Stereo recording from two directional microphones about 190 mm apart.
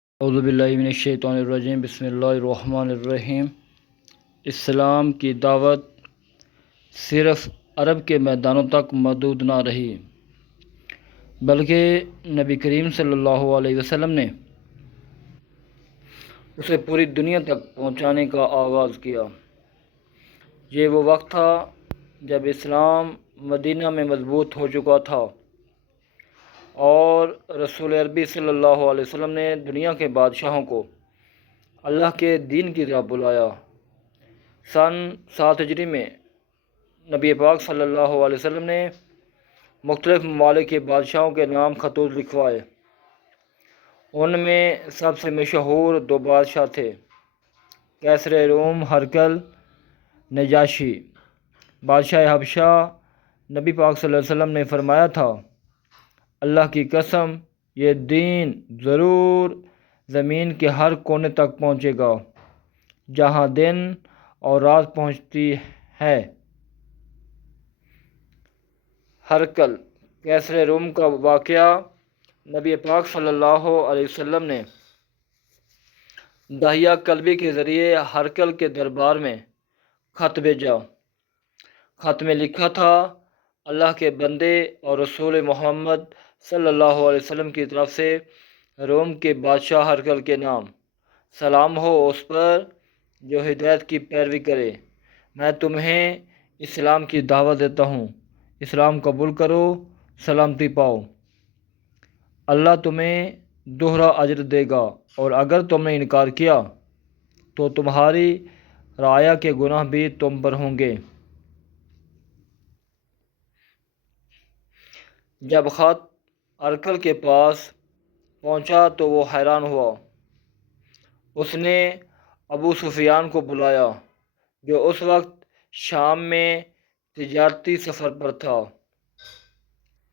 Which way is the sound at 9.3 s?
15° left (ahead or behind).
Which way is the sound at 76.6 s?
10° left (ahead or behind).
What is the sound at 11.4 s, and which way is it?
Speech, 15° left (ahead or behind).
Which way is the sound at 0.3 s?
25° left (ahead or behind).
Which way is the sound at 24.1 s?
35° left (ahead or behind).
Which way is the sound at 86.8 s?
15° left (ahead or behind).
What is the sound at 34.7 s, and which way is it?
A man's voice, 15° left (ahead or behind).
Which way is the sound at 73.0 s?
15° left (ahead or behind).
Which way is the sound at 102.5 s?
20° left (ahead or behind).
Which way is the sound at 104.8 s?
40° left (ahead or behind).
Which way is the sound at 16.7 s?
15° left (ahead or behind).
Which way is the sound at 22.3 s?
15° left (ahead or behind).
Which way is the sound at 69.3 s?
20° left (ahead or behind).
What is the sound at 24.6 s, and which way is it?
Speech, 20° left (ahead or behind).